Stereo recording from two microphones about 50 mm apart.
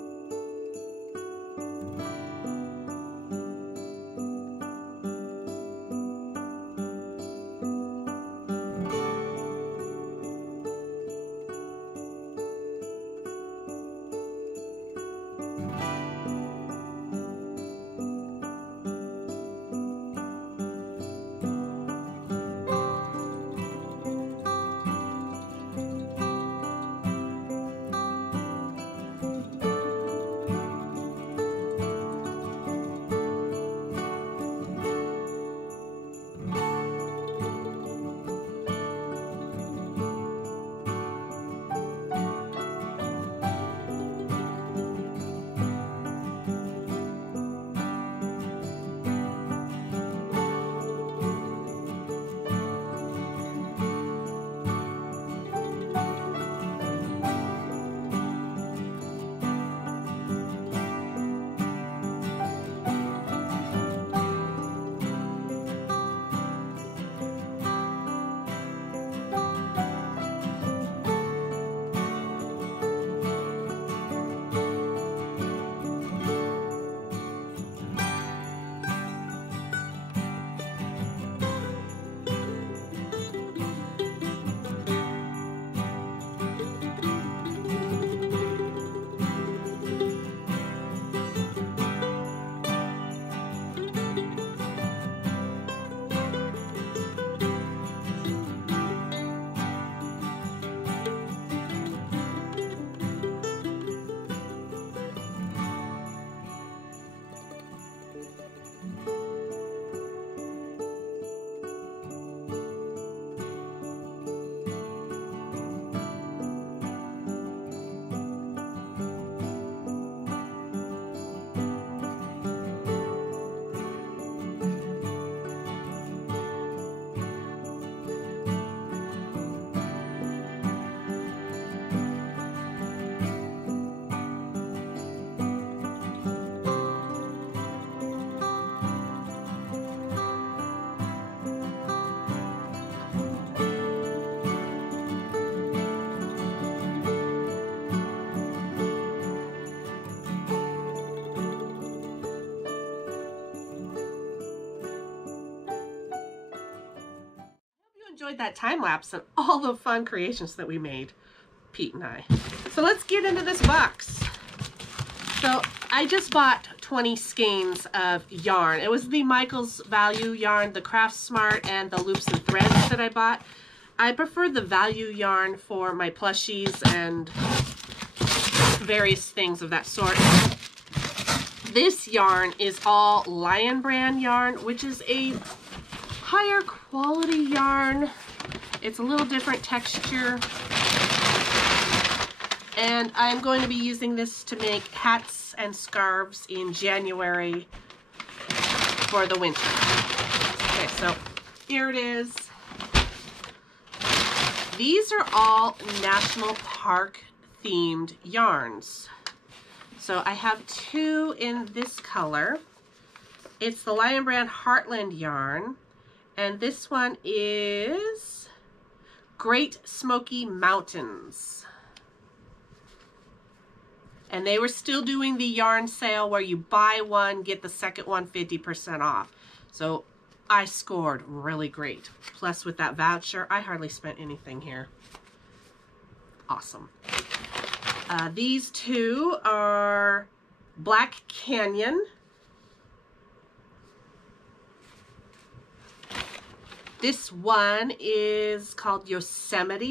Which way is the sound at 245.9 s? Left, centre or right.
Centre.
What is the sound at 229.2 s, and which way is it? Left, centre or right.
Speech, centre.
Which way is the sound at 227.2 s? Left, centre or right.
Centre.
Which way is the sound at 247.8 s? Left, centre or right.
Centre.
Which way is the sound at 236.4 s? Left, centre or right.
Centre.